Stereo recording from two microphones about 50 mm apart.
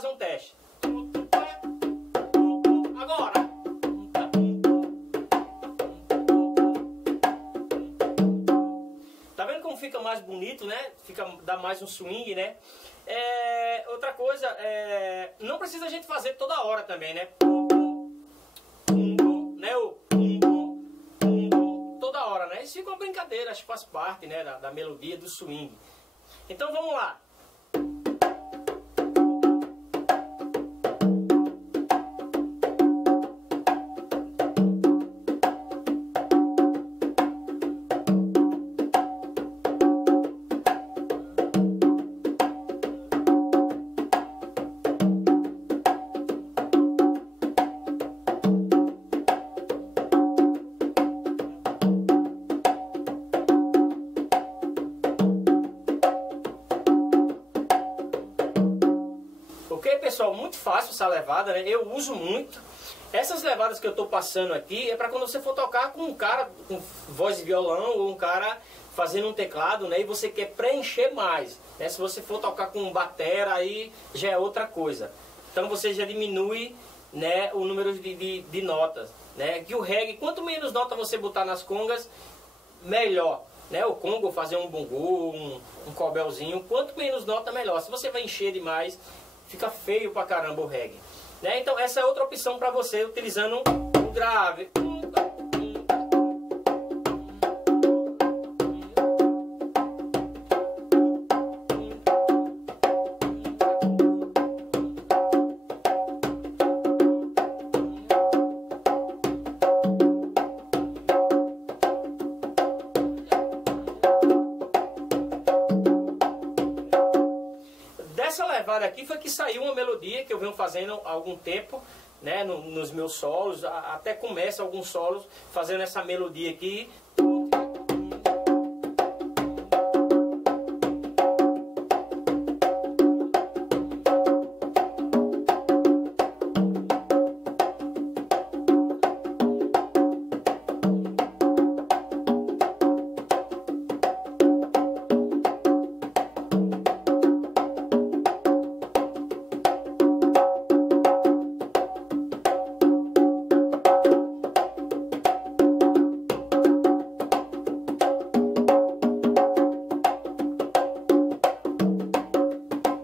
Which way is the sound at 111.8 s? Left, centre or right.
Centre.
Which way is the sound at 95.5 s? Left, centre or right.
Centre.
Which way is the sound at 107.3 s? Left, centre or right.
Centre.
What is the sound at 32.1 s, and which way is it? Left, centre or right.
Wood block, centre.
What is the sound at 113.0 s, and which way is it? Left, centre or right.
Music, centre.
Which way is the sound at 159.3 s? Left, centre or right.
Centre.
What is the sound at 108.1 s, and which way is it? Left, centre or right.
Wood block, centre.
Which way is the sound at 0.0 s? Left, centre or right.
Centre.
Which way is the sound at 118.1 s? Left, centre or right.
Centre.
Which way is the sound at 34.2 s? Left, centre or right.
Centre.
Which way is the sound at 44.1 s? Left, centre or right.
Centre.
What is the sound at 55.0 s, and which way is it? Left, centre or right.
Wood block, centre.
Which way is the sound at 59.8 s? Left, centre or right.
Centre.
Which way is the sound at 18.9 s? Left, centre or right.
Centre.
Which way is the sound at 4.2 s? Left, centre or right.
Centre.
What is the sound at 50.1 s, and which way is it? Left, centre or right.
Wood block, centre.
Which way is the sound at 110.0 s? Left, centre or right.
Centre.